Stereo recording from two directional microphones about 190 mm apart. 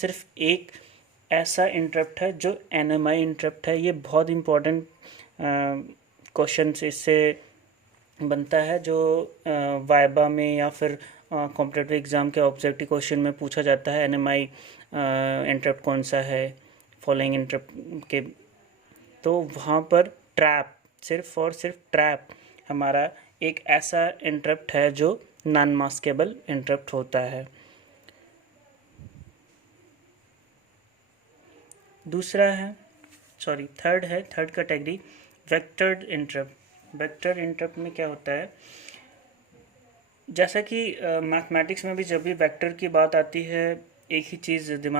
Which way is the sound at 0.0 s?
35° right (ahead or behind).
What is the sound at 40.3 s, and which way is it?
Speech, 40° right (ahead or behind).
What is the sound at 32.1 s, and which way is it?
Speech, 40° right (ahead or behind).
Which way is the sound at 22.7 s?
35° right (ahead or behind).